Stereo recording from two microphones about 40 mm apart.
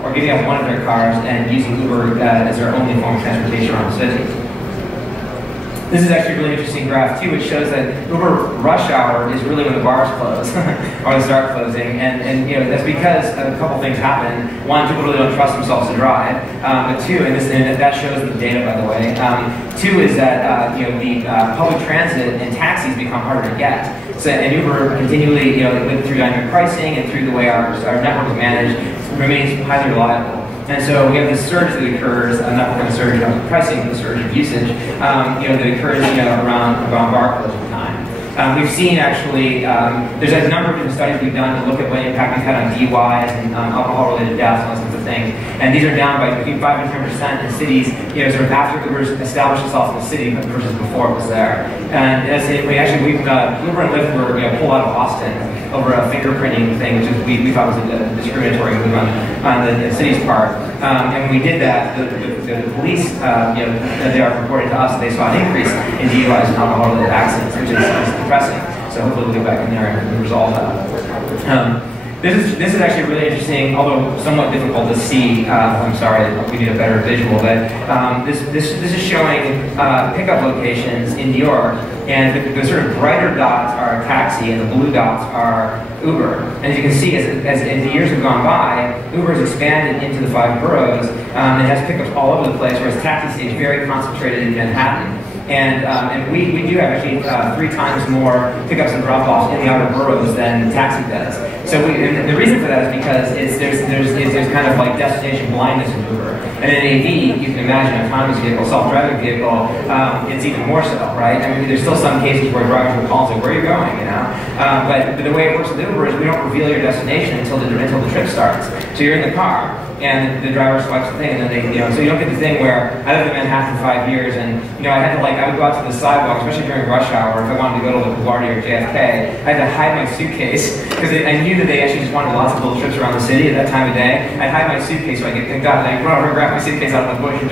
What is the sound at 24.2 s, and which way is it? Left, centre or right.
A man's voice, centre.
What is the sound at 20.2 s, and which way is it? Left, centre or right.
A man's voice, centre.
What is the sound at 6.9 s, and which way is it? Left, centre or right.
A man's voice, centre.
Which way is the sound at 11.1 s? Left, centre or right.
Left.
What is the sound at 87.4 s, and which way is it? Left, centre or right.
A man's voice, centre.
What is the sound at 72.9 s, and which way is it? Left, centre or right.
A man's voice, centre.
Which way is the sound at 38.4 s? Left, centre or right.
Centre.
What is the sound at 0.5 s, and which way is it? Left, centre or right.
A man's voice, centre.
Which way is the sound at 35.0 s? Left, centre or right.
Centre.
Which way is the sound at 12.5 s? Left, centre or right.
Centre.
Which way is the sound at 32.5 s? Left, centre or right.
Centre.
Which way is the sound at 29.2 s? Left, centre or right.
Centre.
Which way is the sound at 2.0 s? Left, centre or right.
Centre.